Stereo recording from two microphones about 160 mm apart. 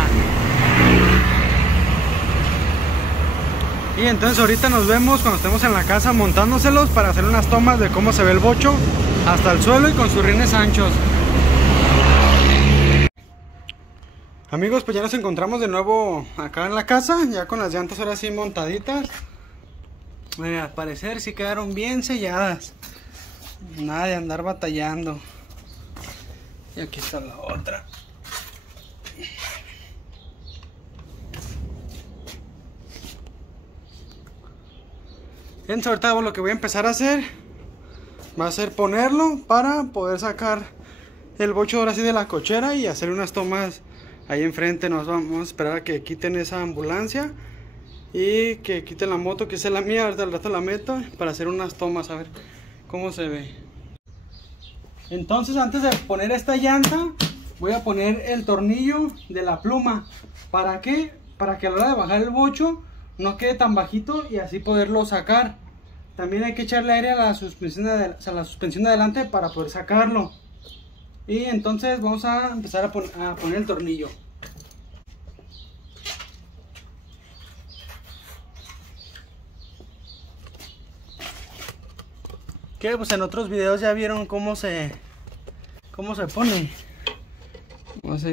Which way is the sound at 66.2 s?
85° left.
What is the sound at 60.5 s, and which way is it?
Speech, 90° left.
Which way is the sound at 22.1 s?
5° left (ahead or behind).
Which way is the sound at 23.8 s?
Centre (ahead or behind).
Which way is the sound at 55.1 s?
40° left (ahead or behind).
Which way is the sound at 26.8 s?
25° left (ahead or behind).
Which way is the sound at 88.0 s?
65° left (ahead or behind).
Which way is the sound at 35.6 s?
15° left (ahead or behind).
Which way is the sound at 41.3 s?
5° left (ahead or behind).